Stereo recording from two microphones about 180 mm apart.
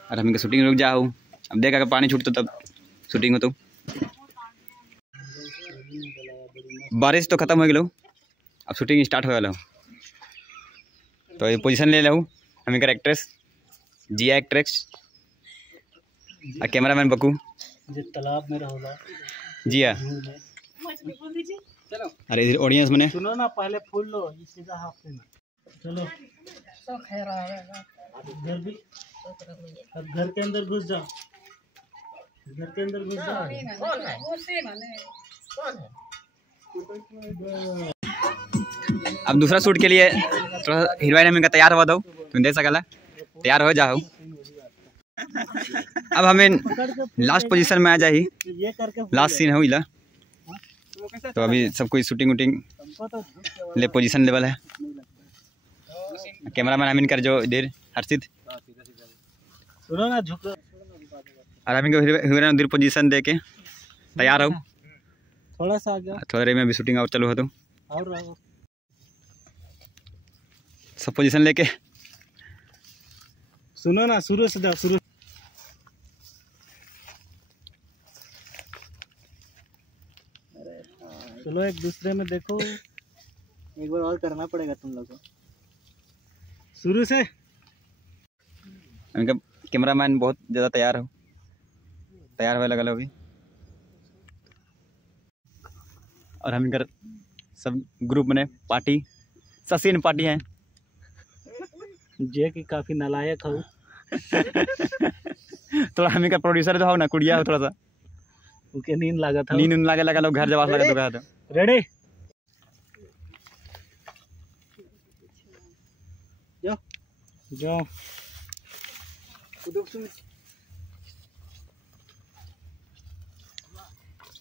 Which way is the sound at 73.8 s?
70° left (ahead or behind).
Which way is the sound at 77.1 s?
45° left (ahead or behind).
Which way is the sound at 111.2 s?
10° left (ahead or behind).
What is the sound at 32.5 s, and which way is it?
Speech, 70° left (ahead or behind).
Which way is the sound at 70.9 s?
Centre (ahead or behind).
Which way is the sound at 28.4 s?
50° left (ahead or behind).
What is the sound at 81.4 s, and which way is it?
Speech, 75° left (ahead or behind).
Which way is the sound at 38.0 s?
65° left (ahead or behind).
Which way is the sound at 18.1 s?
45° left (ahead or behind).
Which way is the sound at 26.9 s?
30° left (ahead or behind).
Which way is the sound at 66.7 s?
15° left (ahead or behind).